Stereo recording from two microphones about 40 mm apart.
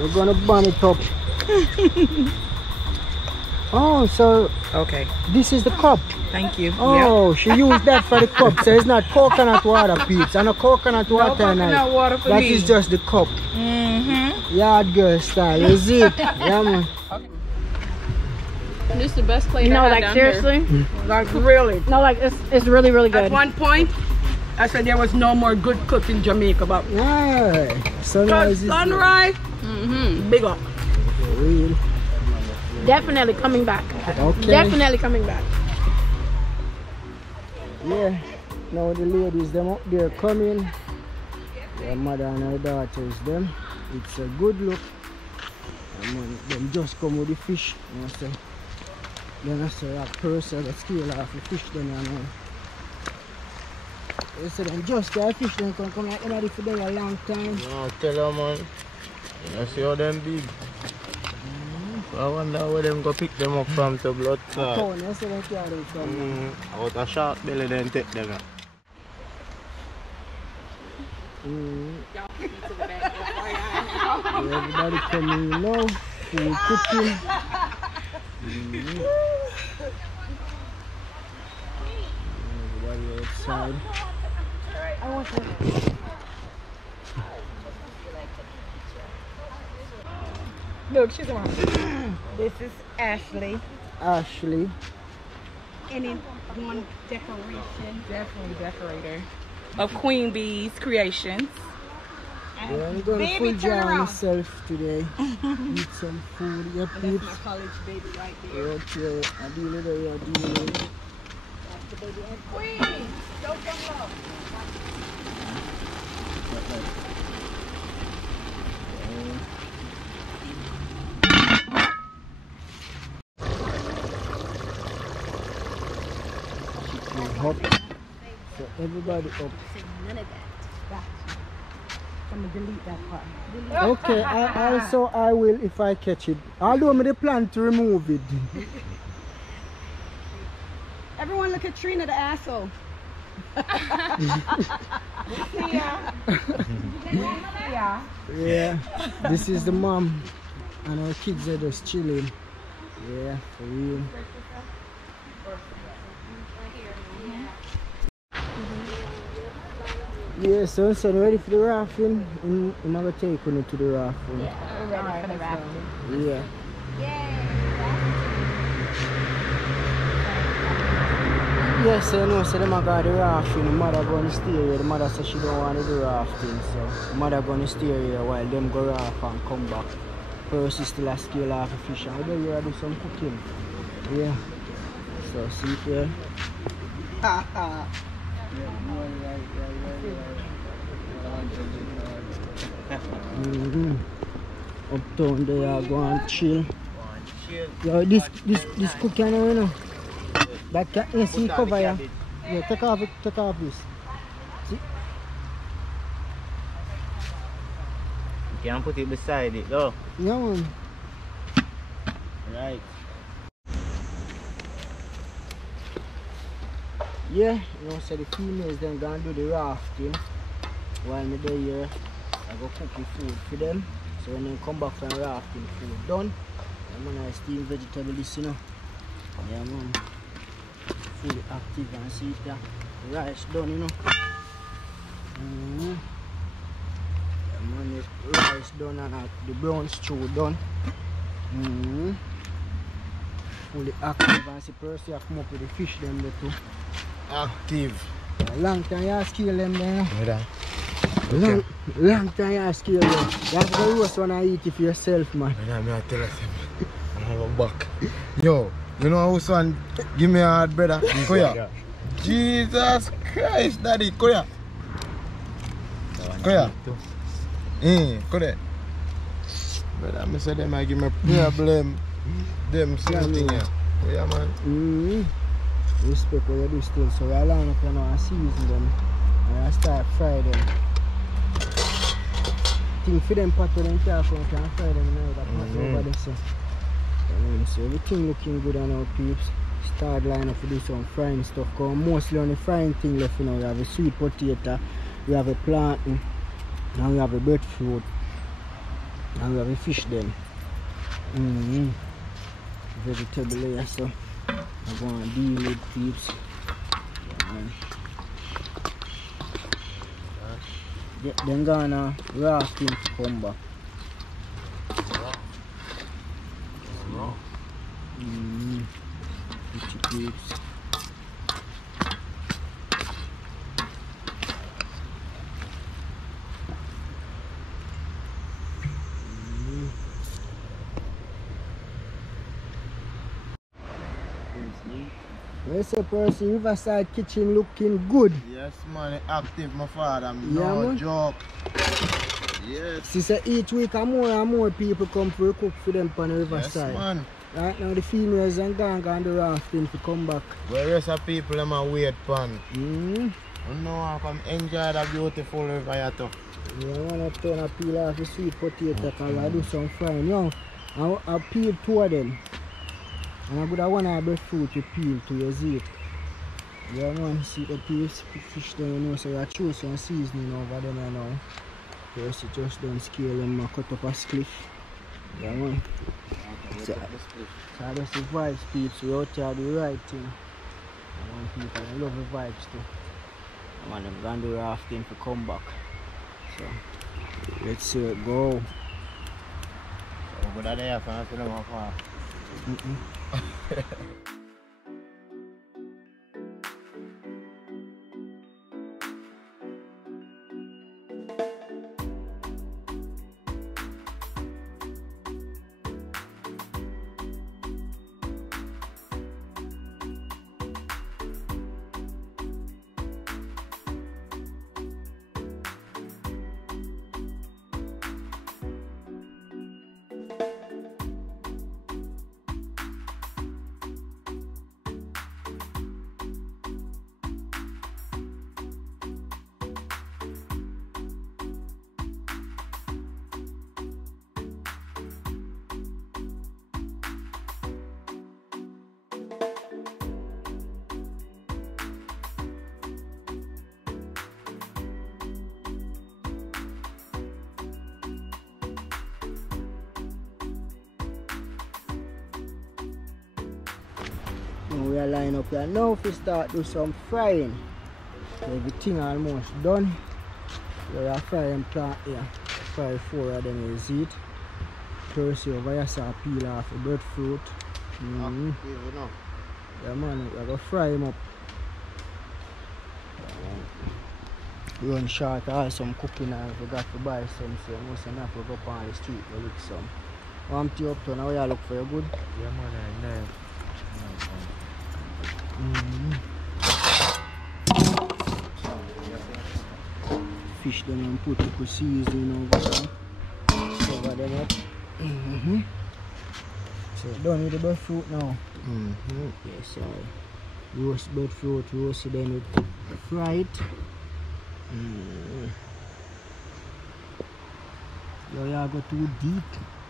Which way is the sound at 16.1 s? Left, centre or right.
Centre.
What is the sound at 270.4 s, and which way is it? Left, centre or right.
Speech, centre.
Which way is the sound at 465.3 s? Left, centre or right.
Left.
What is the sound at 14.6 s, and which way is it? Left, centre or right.
Speech, right.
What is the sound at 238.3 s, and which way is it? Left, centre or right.
Speech, centre.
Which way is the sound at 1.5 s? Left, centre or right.
Centre.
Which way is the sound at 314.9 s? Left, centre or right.
Right.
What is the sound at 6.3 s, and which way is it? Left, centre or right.
Speech, centre.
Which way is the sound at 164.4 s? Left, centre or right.
Centre.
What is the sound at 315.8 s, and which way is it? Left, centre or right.
Boat, right.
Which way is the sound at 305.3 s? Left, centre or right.
Right.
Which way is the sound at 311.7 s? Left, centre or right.
Right.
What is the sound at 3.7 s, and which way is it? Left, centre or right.
Speech, right.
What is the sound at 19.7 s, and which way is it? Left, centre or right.
Speech, right.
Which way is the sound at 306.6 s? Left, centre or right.
Right.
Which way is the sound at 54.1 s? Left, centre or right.
Centre.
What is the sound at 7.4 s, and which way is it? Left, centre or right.
Speech, right.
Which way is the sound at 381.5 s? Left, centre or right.
Right.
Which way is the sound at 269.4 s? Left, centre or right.
Centre.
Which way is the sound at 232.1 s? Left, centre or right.
Right.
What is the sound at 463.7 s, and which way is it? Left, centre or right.
Speech, left.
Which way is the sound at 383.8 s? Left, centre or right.
Right.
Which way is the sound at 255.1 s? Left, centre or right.
Left.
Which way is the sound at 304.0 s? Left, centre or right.
Centre.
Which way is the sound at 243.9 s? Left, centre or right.
Centre.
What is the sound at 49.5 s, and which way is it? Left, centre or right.
Speech, centre.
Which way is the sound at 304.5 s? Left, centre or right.
Right.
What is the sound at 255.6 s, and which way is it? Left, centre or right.
Speech, centre.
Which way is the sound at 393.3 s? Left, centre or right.
Right.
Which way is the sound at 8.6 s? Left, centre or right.
Right.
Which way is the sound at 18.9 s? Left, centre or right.
Centre.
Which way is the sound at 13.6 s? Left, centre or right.
Centre.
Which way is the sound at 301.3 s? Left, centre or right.
Centre.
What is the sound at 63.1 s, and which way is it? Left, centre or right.
Speech, right.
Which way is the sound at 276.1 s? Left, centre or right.
Right.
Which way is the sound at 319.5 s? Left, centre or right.
Right.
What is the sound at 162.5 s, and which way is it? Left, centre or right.
Speech, centre.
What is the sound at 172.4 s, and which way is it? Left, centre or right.
Speech, centre.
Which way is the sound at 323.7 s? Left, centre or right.
Right.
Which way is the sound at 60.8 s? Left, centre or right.
Right.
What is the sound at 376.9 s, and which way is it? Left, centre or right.
Speech, centre.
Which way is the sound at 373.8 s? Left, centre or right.
Right.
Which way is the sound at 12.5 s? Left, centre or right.
Right.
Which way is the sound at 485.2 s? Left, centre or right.
Centre.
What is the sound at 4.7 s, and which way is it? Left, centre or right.
Speech, centre.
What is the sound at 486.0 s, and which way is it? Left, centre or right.
Vehicle, centre.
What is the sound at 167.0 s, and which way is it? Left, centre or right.
Speech, centre.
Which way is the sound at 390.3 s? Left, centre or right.
Right.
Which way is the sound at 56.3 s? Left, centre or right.
Centre.